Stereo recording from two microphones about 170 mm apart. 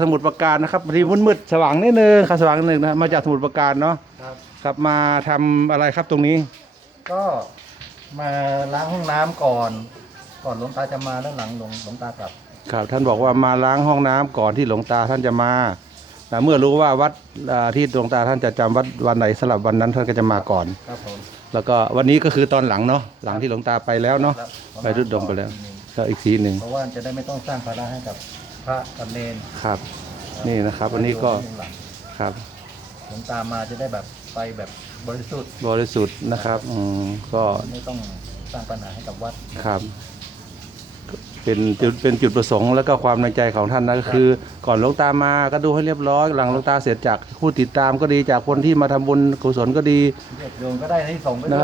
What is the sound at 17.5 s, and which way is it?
A man's voice, 30° right (ahead or behind).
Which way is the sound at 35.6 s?
25° right (ahead or behind).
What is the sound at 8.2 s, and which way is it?
Speech, 20° right (ahead or behind).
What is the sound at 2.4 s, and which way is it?
Speech, 20° right (ahead or behind).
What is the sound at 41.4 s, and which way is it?
A man's voice, 25° right (ahead or behind).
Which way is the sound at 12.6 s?
30° right (ahead or behind).